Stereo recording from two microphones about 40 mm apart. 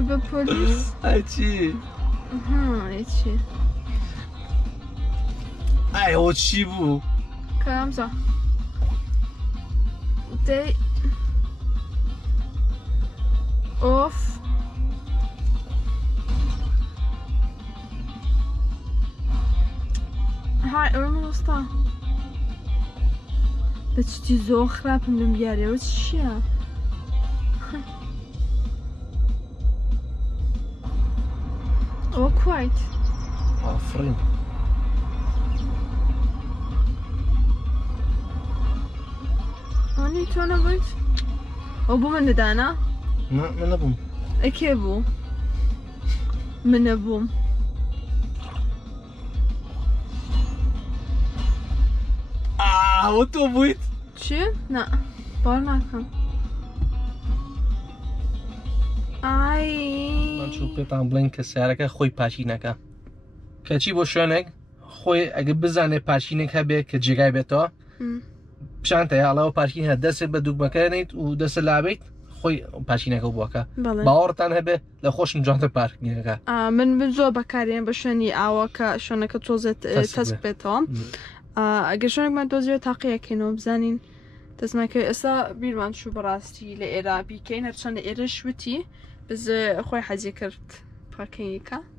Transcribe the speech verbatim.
Be polis. Eci. Aha, Eci. Ai, o chibu. Kam sa. They off. Hai, urmă ăsta. Deci ce zohra pe lumbiare, uite și ea. Oh, quite. Ah, friend. Ani, tu ana văd? O bu من دانا؟ نه من نبوم. اکی بو؟ من نبوم. آه و تو بود؟ چی؟ نه بار نکن. آی. من چوب پیتام بلند کسیاره که خوی پاشینه که چی باشونگ خوی اگه بزنه پاشینه که به که جگای بتا. پشانته علاوه پاشینه دست به دوگ مکانید و دست لعبید خوی پاشینه که باکه. باور تنها به لخوش مجانت پارک نیه. من بجو بکاریم باشونی آوا که شونه که توزت تسب بتا. اگه شونک من دوزیو تاقیه کنم بزنین تسمع که اصلا بیرمان شو براستی لعرابی که این هرچند ایرش وتی بز خوی حزی کرد پارکینی که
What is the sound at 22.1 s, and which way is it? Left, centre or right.
Music, right.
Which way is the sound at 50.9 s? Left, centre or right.
Centre.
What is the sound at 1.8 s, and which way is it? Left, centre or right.
Speech, right.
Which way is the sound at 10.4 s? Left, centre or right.
Right.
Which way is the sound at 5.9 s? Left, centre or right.
Right.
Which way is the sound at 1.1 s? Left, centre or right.
Right.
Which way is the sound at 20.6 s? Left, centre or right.
Right.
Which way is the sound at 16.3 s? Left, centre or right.
Centre.